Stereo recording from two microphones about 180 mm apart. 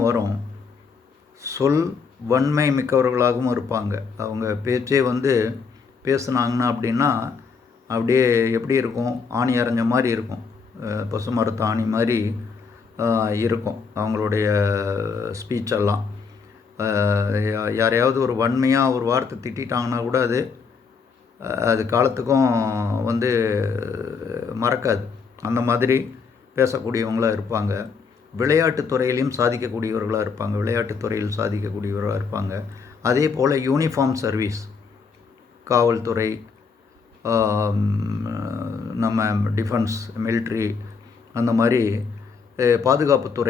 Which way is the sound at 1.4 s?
15° right (ahead or behind).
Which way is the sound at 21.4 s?
15° right (ahead or behind).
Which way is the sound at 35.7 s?
15° right (ahead or behind).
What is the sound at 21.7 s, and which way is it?
A man's voice, 15° right (ahead or behind).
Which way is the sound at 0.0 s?
15° right (ahead or behind).